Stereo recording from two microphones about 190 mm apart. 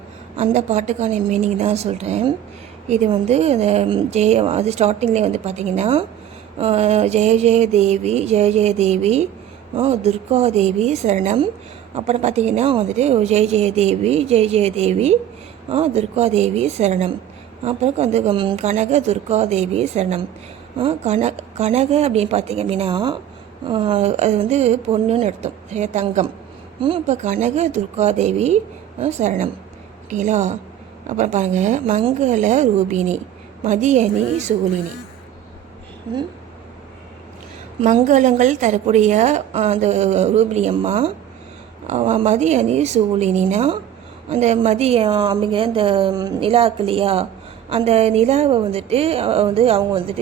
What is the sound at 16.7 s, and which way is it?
Speech, 35° right (ahead or behind).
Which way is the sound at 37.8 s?
40° right (ahead or behind).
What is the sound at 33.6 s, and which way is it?
A woman's voice, 40° right (ahead or behind).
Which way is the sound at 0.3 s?
35° right (ahead or behind).